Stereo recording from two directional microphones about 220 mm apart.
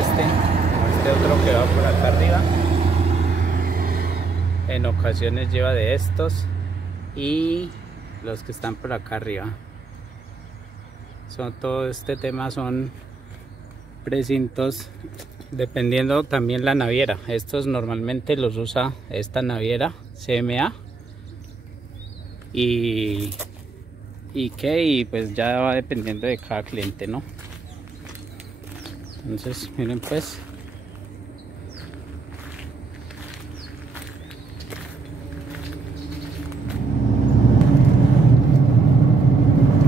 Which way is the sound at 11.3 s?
Centre (ahead or behind).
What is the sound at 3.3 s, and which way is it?
Vehicle, 40° right (ahead or behind).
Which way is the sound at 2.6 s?
25° right (ahead or behind).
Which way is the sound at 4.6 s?
5° left (ahead or behind).